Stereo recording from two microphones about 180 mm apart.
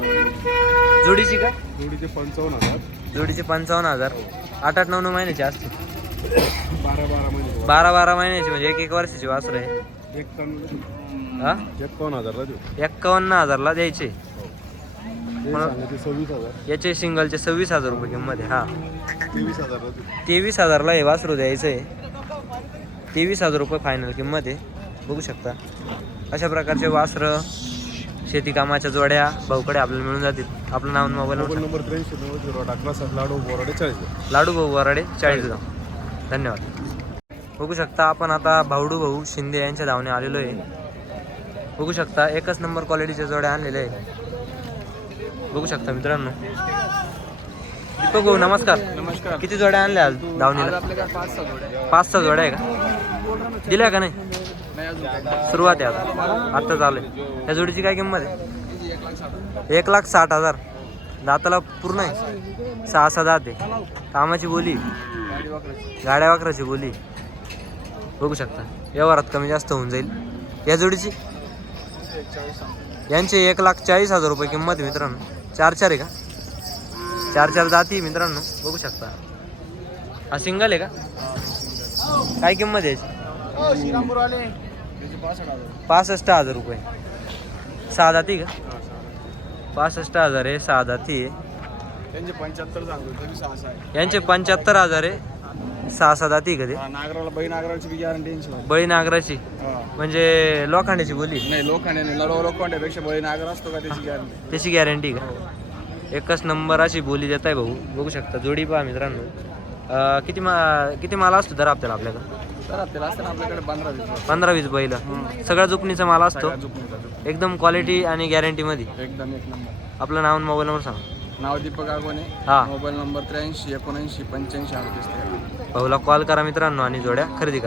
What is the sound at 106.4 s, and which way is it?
Speech, 5° right (ahead or behind).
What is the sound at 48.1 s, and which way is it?
A man's voice, 10° right (ahead or behind).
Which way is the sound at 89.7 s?
10° right (ahead or behind).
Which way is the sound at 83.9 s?
15° left (ahead or behind).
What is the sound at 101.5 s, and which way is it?
Speech, 60° right (ahead or behind).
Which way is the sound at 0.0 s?
65° right (ahead or behind).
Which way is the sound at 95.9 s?
15° right (ahead or behind).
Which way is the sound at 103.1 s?
Centre (ahead or behind).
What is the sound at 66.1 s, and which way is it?
Speech, 15° right (ahead or behind).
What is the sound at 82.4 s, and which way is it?
Speech, 15° right (ahead or behind).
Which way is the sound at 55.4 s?
10° right (ahead or behind).